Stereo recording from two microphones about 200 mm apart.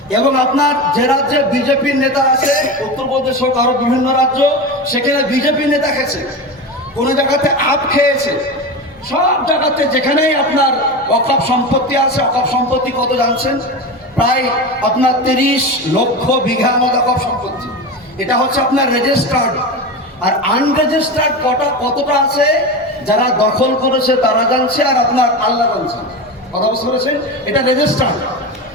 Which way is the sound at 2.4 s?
40° left (ahead or behind).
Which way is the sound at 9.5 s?
50° left (ahead or behind).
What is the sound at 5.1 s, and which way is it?
A man's voice, 50° left (ahead or behind).